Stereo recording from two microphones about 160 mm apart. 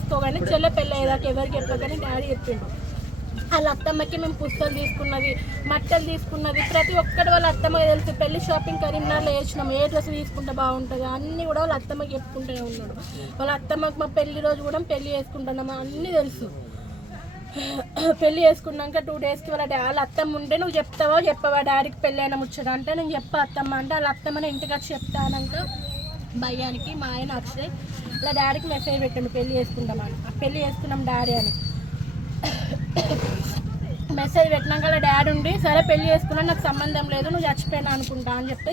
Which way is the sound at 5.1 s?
45° right (ahead or behind).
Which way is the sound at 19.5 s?
40° right (ahead or behind).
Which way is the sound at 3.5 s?
40° right (ahead or behind).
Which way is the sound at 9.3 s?
30° right (ahead or behind).